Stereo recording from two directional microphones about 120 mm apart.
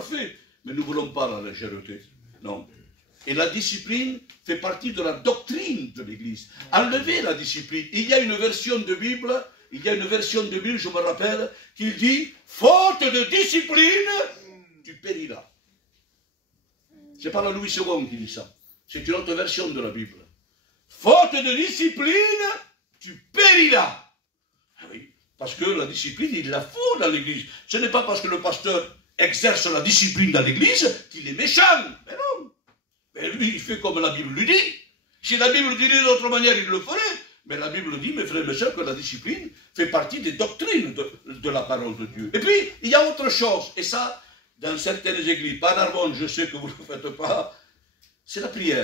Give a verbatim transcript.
fait, mais nous ne voulons pas la légèreté. Non. Et la discipline fait partie de la doctrine de l'Église. Enlevez la discipline. Il y a une version de Bible, il y a une version de Bible, je me rappelle, qui dit « Faute de discipline, tu périras ». Ce n'est pas la Louis second qui dit ça. C'est une autre version de la Bible. « Faute de discipline, tu périras ». Ah oui, parce que la discipline, il la faut dans l'Église. Ce n'est pas parce que le pasteur exerce la discipline dans l'Église qu'il est méchant. Mais non. Mais lui, il fait comme la Bible lui dit. Si la Bible dit d'une autre manière, il le ferait. Mais la Bible dit, mes frères et mes sœurs, que la discipline fait partie des doctrines de, de la parole de Dieu. Et puis, il y a autre chose. Et ça, dans certaines églises, pas d'Arbonne, je sais que vous ne le faites pas, c'est la prière.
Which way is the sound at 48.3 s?
40° left (ahead or behind).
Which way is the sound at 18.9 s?
40° left (ahead or behind).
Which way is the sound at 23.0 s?
40° left (ahead or behind).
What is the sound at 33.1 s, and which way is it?
A man's voice, 40° left (ahead or behind).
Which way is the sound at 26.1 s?
40° left (ahead or behind).